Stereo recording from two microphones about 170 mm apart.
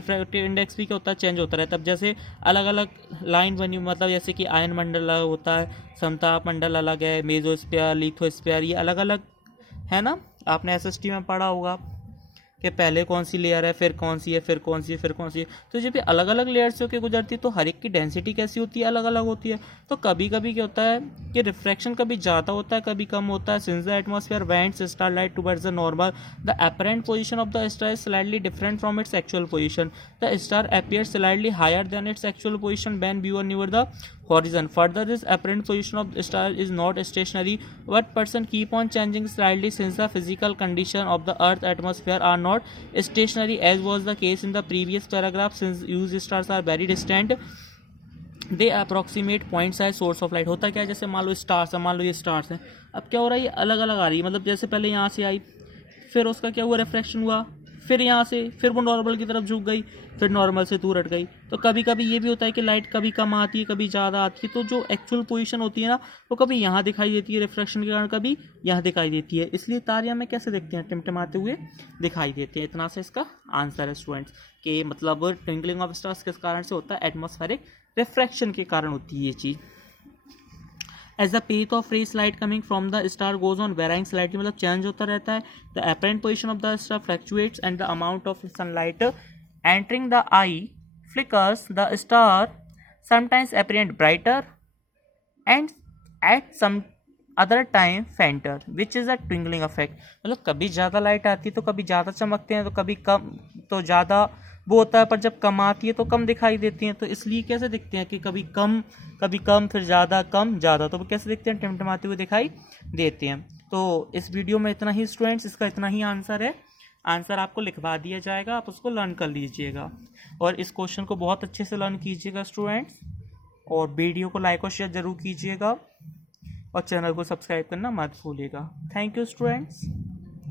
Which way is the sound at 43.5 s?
30° left (ahead or behind).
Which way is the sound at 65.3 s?
25° left (ahead or behind).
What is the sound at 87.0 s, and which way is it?
Speech, 25° left (ahead or behind).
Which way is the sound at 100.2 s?
25° left (ahead or behind).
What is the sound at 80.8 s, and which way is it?
Speech, 25° left (ahead or behind).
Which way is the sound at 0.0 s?
25° left (ahead or behind).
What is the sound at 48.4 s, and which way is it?
A man's voice, 25° left (ahead or behind).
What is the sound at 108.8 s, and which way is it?
Speech, 15° left (ahead or behind).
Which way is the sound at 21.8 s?
25° left (ahead or behind).